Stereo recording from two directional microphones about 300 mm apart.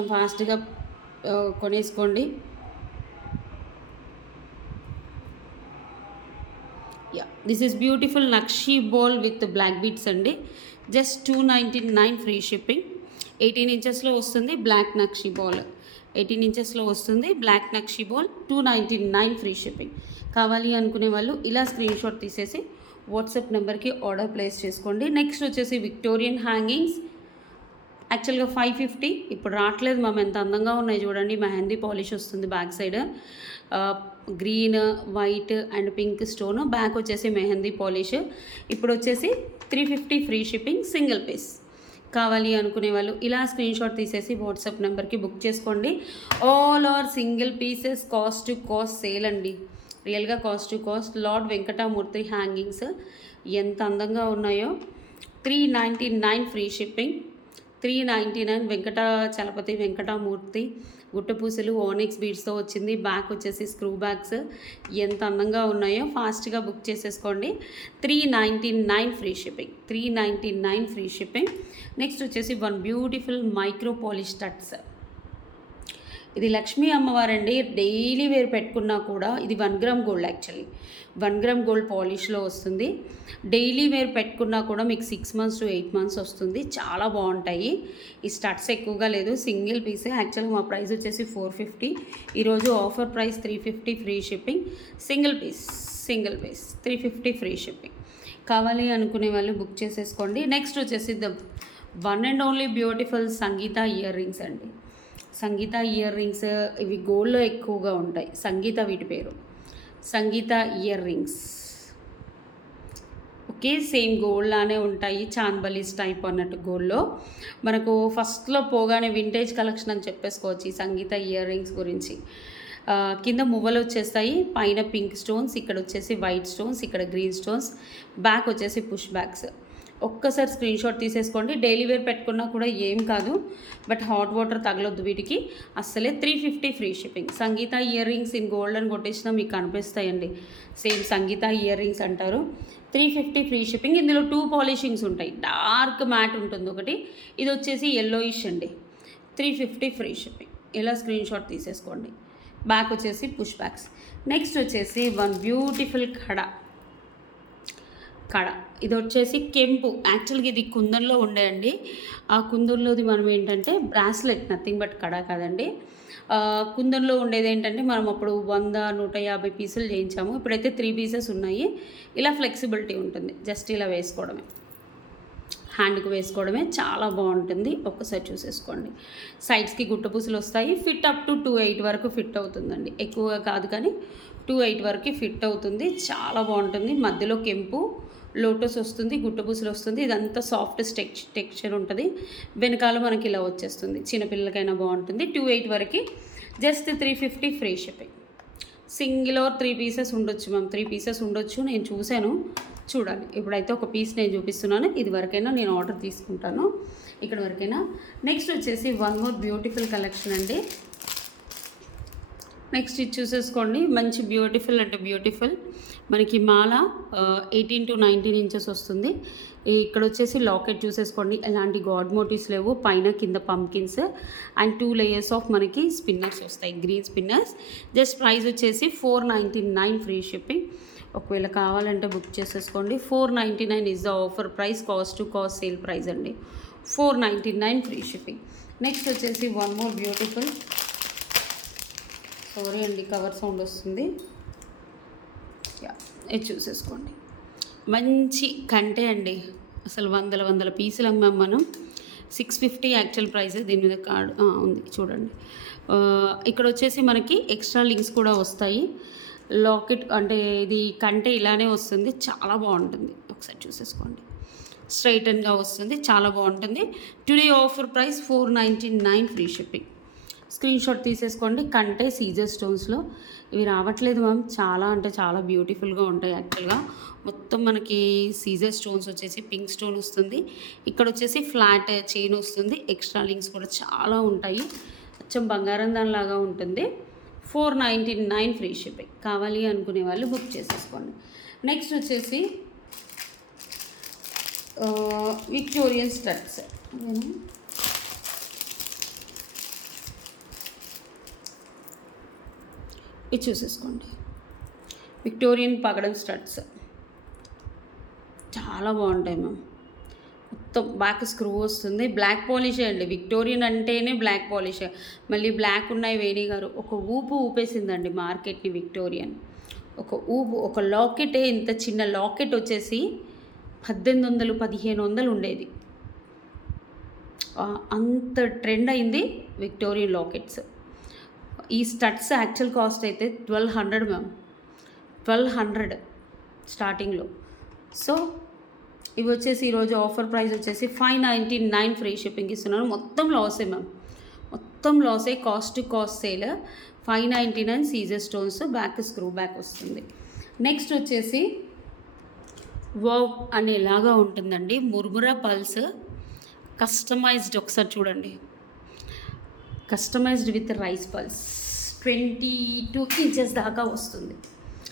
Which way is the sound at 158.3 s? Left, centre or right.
Centre.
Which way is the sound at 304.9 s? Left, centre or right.
Centre.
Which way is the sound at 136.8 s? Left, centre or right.
Centre.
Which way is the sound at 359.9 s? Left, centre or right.
Centre.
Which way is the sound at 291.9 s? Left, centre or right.
Centre.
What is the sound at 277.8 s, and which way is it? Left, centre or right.
Speech, right.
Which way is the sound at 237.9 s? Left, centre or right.
Centre.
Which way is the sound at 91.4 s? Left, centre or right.
Centre.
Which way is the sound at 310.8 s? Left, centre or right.
Centre.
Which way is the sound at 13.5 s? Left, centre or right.
Right.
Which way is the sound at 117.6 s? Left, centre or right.
Centre.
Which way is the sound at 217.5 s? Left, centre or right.
Centre.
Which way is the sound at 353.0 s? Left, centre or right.
Centre.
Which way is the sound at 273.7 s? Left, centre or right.
Centre.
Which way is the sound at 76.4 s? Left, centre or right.
Centre.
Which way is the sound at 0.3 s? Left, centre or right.
Centre.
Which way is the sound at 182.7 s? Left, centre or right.
Centre.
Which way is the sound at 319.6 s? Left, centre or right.
Centre.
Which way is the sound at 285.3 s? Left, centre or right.
Centre.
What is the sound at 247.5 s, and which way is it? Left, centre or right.
A woman's voice, centre.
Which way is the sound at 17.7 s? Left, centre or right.
Right.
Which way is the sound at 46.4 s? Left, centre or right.
Centre.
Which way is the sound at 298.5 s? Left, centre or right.
Left.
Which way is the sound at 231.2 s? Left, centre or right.
Centre.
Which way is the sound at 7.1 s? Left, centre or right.
Centre.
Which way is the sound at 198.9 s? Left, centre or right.
Centre.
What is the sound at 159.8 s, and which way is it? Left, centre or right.
A woman's voice, centre.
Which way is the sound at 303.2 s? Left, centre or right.
Centre.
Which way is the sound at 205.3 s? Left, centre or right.
Centre.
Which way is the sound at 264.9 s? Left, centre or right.
Right.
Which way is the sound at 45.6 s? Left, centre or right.
Centre.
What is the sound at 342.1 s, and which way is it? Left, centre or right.
A woman's voice, centre.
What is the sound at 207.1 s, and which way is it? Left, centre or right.
A woman's voice, centre.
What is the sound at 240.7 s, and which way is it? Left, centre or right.
Crumpling, left.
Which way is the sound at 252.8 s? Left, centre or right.
Right.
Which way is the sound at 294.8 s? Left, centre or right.
Left.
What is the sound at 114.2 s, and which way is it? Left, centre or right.
A woman's voice, centre.